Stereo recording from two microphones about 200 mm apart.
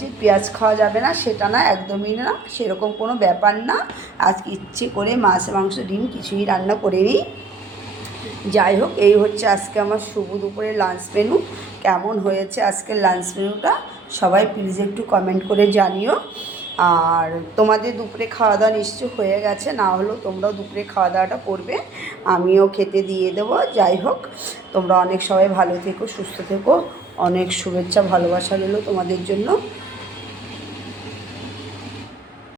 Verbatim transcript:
পেঁয়াজ খাওয়া যাবে না সেটা না, একদমই না, সেরকম কোনো ব্যাপার না। আজকে ইচ্ছে করে মাছ মাংস ডিম কিছুই রান্না করিনি। যাই হোক, এই হচ্ছে আজকে আমার শুভ দুপুরের লাঞ্চ মেনু। কেমন হয়েছে আজকের লাঞ্চ মেনুটা সবাই প্লিজ একটু কমেন্ট করে জানিও। আর তোমাদের দুপুরে খাওয়া দাওয়া নিশ্চয় হয়ে গেছে, না হলেও তোমরাও দুপুরে খাওয়া দাওয়াটা করবে, আমিও খেতে দিয়ে দেবো। যাই হোক, তোমরা অনেক সবাই ভালো থেকো, সুস্থ থেকো, অনেক শুভেচ্ছা ভালোবাসা রইল তোমাদের জন্য।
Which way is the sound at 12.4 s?
10° right (ahead or behind).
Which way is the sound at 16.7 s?
15° right (ahead or behind).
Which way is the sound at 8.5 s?
15° right (ahead or behind).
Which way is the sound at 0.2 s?
10° right (ahead or behind).